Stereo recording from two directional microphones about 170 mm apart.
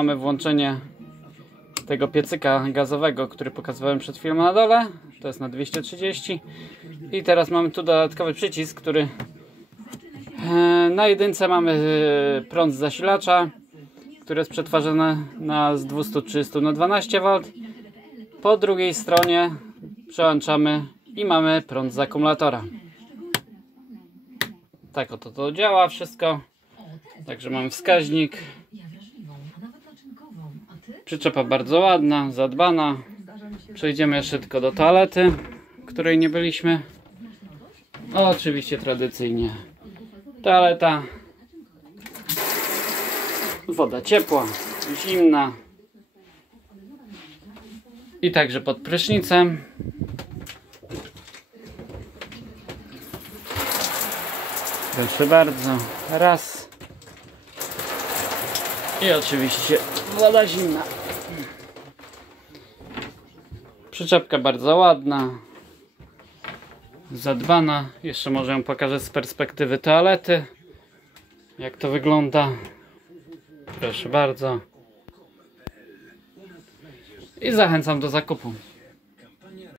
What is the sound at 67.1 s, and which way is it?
Speech, centre (ahead or behind).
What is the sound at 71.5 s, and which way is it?
Speech, 5° left (ahead or behind).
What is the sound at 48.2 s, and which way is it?
Speech, centre (ahead or behind).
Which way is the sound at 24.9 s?
Centre (ahead or behind).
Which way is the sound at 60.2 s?
25° right (ahead or behind).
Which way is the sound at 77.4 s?
10° left (ahead or behind).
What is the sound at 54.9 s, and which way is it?
Speech, 15° right (ahead or behind).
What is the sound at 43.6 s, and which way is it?
Speech, 5° left (ahead or behind).